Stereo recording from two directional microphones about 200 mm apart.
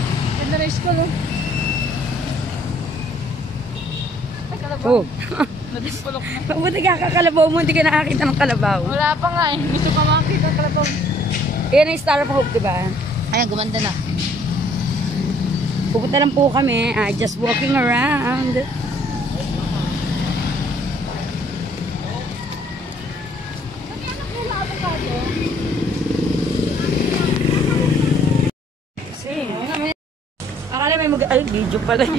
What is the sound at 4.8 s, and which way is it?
Speech, 5° right (ahead or behind).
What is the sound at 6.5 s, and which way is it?
A man's voice, 15° right (ahead or behind).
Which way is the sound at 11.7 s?
5° right (ahead or behind).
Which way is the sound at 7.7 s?
5° right (ahead or behind).